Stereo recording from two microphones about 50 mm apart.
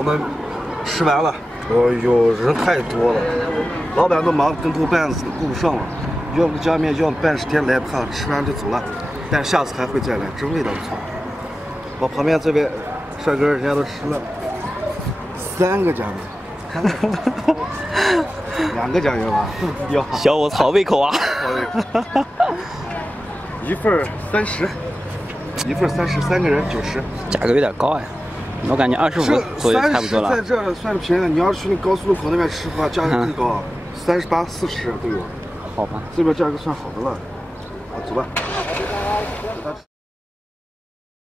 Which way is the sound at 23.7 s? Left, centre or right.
Left.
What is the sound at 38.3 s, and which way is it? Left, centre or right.
Vehicle, left.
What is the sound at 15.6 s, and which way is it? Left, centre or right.
Speech, right.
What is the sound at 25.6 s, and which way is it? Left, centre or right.
Speech, centre.